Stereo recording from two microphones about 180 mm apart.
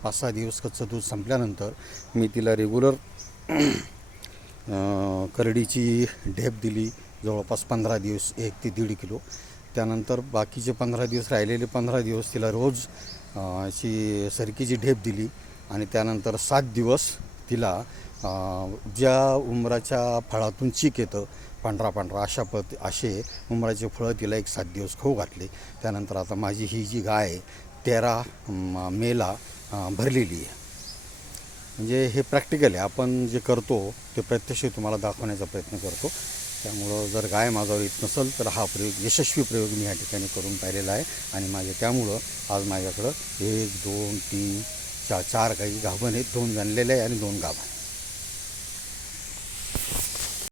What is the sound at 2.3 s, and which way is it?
Speech, 10° right (ahead or behind).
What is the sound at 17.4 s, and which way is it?
Speech, 20° right (ahead or behind).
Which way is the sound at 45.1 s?
10° right (ahead or behind).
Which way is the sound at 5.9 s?
20° right (ahead or behind).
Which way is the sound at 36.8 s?
15° right (ahead or behind).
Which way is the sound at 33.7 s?
10° right (ahead or behind).